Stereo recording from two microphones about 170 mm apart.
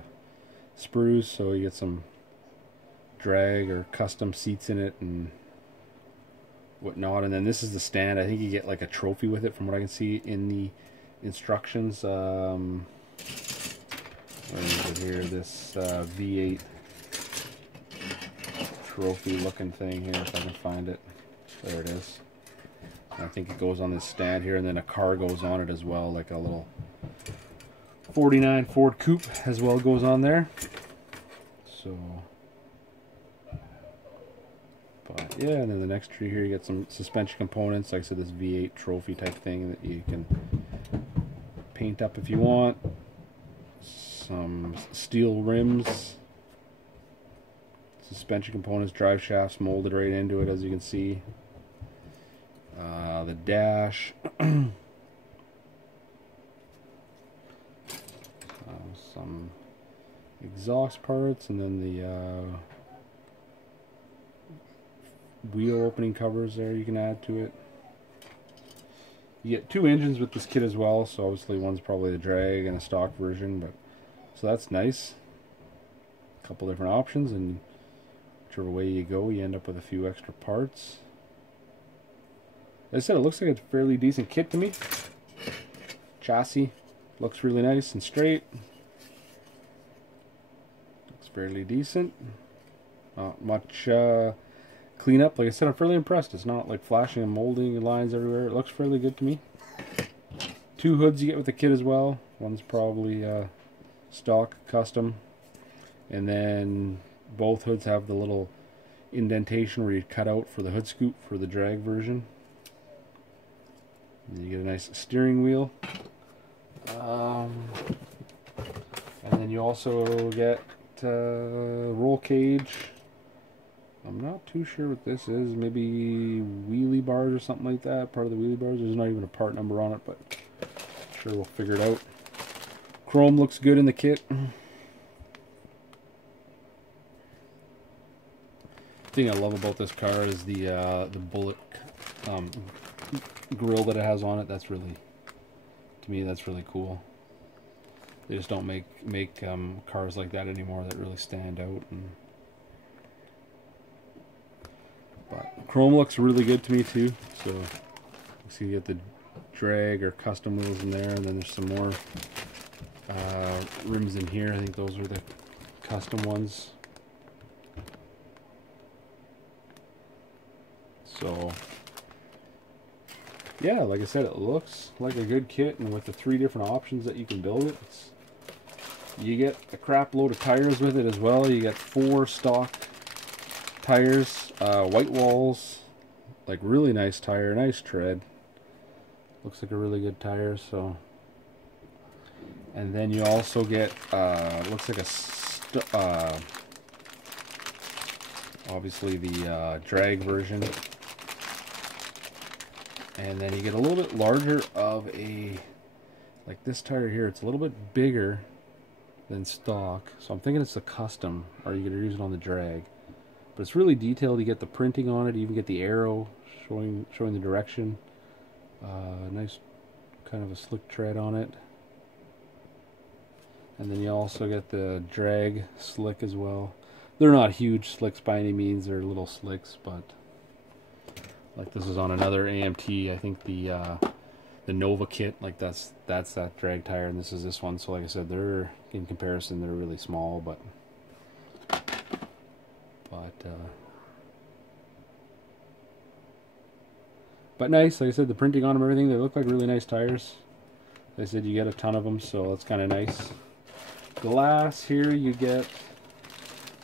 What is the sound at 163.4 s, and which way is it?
Speech, 50° right (ahead or behind).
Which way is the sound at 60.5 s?
45° right (ahead or behind).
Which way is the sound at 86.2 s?
50° right (ahead or behind).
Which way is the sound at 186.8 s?
50° right (ahead or behind).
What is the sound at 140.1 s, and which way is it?
Speech, 50° right (ahead or behind).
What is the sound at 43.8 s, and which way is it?
Speech, 50° right (ahead or behind).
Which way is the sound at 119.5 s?
35° right (ahead or behind).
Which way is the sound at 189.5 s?
35° right (ahead or behind).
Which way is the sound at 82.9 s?
50° right (ahead or behind).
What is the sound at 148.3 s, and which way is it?
Speech, 40° right (ahead or behind).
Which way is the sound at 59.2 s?
40° right (ahead or behind).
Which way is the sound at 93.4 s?
50° right (ahead or behind).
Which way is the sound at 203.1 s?
45° right (ahead or behind).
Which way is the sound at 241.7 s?
30° left (ahead or behind).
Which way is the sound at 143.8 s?
40° right (ahead or behind).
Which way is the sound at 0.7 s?
50° right (ahead or behind).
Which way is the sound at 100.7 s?
40° right (ahead or behind).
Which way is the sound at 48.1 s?
50° right (ahead or behind).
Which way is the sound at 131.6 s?
40° right (ahead or behind).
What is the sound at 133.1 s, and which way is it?
Speech, 50° right (ahead or behind).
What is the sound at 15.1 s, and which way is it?
Speech, 40° right (ahead or behind).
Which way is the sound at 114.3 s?
50° right (ahead or behind).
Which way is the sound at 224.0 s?
35° right (ahead or behind).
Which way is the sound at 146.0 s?
40° right (ahead or behind).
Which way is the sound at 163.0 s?
50° right (ahead or behind).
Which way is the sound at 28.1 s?
40° right (ahead or behind).